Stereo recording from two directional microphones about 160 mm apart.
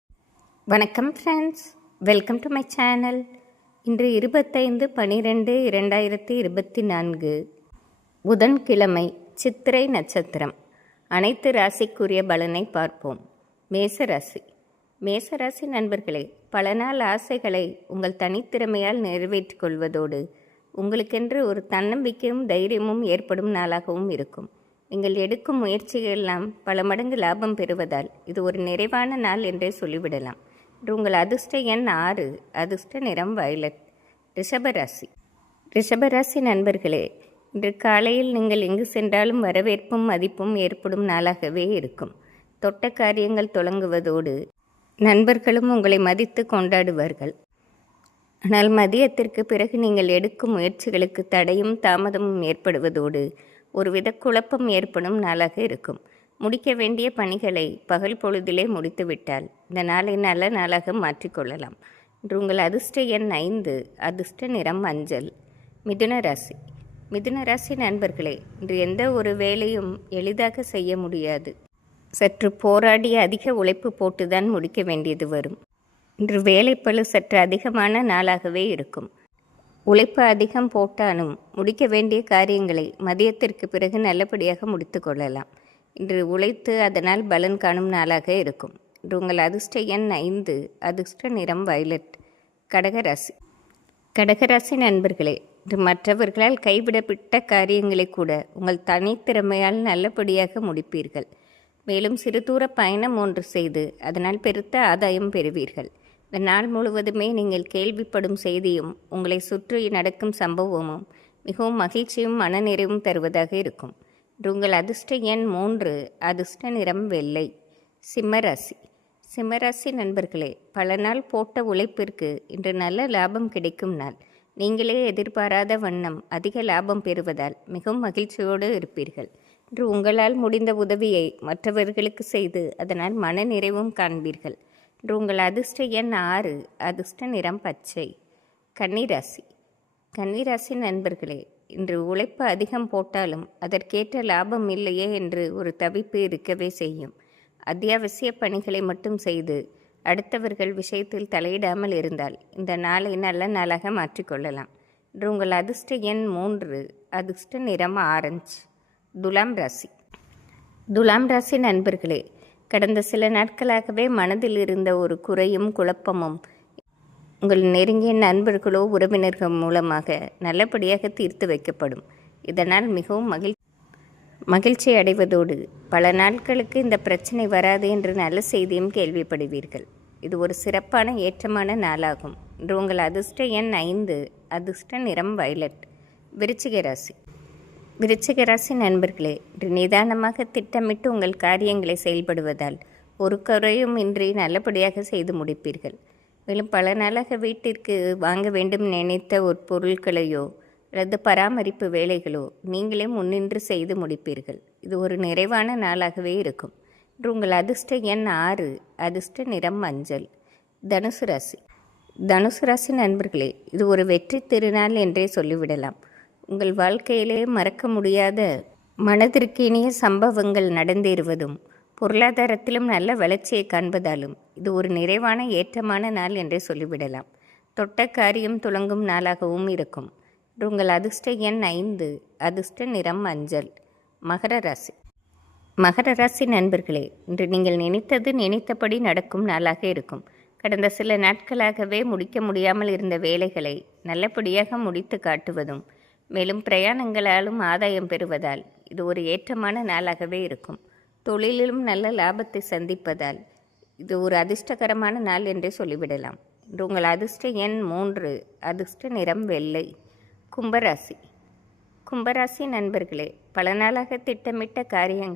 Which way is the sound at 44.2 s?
15° left (ahead or behind).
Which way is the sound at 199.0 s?
20° left (ahead or behind).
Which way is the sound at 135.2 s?
10° left (ahead or behind).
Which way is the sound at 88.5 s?
30° left (ahead or behind).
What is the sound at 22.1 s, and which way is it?
A woman's voice, 15° left (ahead or behind).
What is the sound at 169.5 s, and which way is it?
Speech, 5° left (ahead or behind).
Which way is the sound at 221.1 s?
15° left (ahead or behind).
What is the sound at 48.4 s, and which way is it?
A woman's voice, 15° left (ahead or behind).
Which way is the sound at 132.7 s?
20° left (ahead or behind).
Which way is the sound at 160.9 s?
10° left (ahead or behind).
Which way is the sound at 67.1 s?
15° left (ahead or behind).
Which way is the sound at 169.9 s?
20° left (ahead or behind).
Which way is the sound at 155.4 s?
15° left (ahead or behind).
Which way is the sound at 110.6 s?
20° left (ahead or behind).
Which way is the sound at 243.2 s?
5° left (ahead or behind).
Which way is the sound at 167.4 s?
20° left (ahead or behind).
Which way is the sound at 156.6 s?
15° left (ahead or behind).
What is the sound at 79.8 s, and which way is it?
A woman's voice, 30° left (ahead or behind).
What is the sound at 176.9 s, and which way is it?
A woman's voice, 15° left (ahead or behind).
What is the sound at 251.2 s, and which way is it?
A woman's voice, 30° left (ahead or behind).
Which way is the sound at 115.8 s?
25° left (ahead or behind).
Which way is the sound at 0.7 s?
20° left (ahead or behind).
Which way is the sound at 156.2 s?
5° left (ahead or behind).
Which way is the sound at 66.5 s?
10° left (ahead or behind).